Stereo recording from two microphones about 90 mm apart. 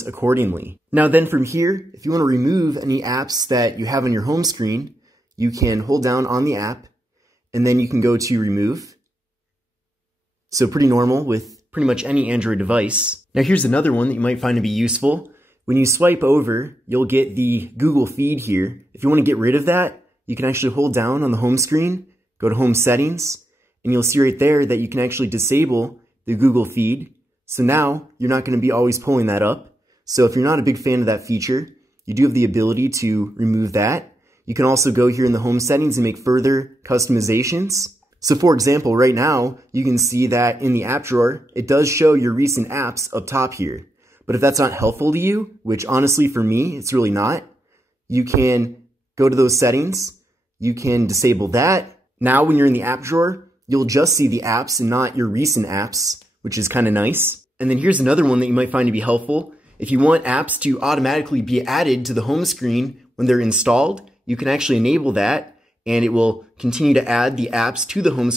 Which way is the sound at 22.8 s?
30° right (ahead or behind).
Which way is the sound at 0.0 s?
30° right (ahead or behind).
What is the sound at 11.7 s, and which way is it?
Speech, 10° right (ahead or behind).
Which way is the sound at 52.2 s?
20° right (ahead or behind).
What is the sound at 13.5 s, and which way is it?
Speech, 15° left (ahead or behind).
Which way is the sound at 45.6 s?
35° right (ahead or behind).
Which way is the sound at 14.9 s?
20° right (ahead or behind).